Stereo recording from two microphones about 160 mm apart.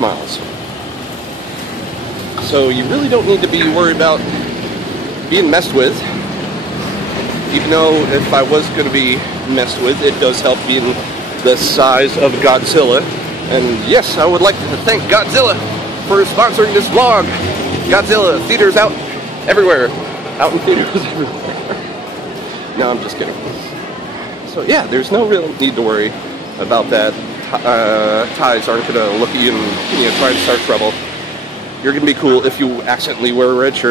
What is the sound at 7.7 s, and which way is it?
Speech, 20° right (ahead or behind).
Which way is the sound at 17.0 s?
10° right (ahead or behind).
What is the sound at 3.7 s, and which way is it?
Speech, 30° right (ahead or behind).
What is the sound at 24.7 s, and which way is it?
Speech, 25° right (ahead or behind).